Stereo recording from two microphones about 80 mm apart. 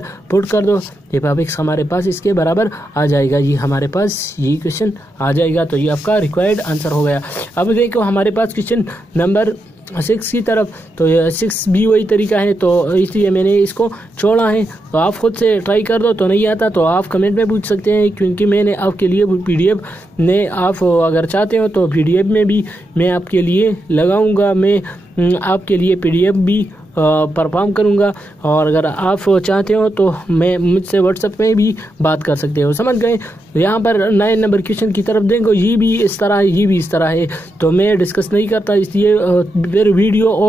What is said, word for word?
Put कर दो, ये पावर एक्स हमारे पास इसके बराबर आ जाएगा। ये हमारे पास ये क्वेश्चन आ जाएगा, तो ये आपका रिक्वायर्ड आंसर हो गया। अब देखो हमारे पास क्वेश्चन नंबर सिक्स की तरफ, तो सिक्स भी वही तरीका है, तो इसलिए मैंने इसको छोड़ा है। तो आप खुद से ट्राई कर दो, तो नहीं आता तो आप कमेंट में पूछ सकते हैं, क्योंकि मैंने आपके लिए पीडीएफ ने आप अगर चाहते हो तो पीडीएफ में भी मैं आपके लिए लगाऊंगा, मैं आपके लिए पीडीएफ भी परफॉर्म करूंगा। और अगर आप चाहते हो तो मैं मुझसे व्हाट्सएप में भी बात कर सकते हो, समझ गए। यहाँ पर नए नंबर क्वेश्चन की तरफ देखो, ये भी इस तरह है, ये भी इस तरह है, तो मैं डिस्कस नहीं करता, इसलिए फिर वीडियो और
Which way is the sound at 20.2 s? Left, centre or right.
Left.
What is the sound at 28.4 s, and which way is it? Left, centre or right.
Speech, left.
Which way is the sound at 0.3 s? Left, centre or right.
Left.